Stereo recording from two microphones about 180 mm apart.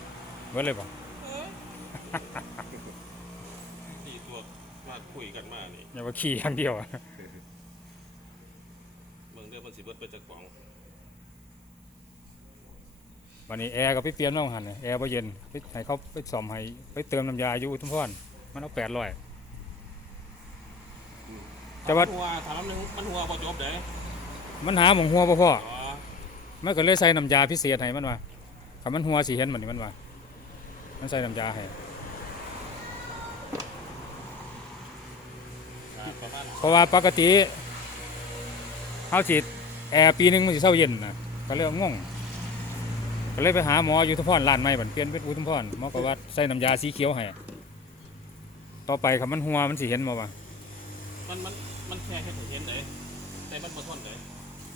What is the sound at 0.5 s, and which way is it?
Speech, 10° left (ahead or behind).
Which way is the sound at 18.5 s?
5° left (ahead or behind).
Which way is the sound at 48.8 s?
20° left (ahead or behind).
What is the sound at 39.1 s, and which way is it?
Speech, 10° left (ahead or behind).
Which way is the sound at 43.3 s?
15° left (ahead or behind).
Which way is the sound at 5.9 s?
10° left (ahead or behind).